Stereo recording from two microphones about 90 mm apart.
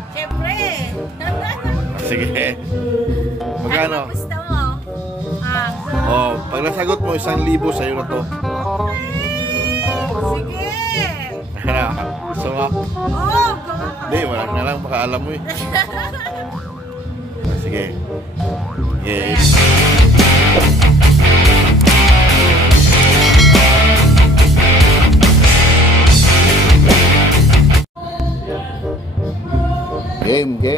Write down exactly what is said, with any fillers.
Siyempre. Sige. Magkano? Ano gusto mo? Ah. Oh, pag nasagot mo, isang libo sa'yo na to. Sige. Gusto mo? Oo, hindi, wala na lang makaalam mo eh. Sige. Sige. Game, game.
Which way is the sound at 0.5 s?
40° left (ahead or behind).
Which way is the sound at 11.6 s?
20° right (ahead or behind).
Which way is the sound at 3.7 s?
20° right (ahead or behind).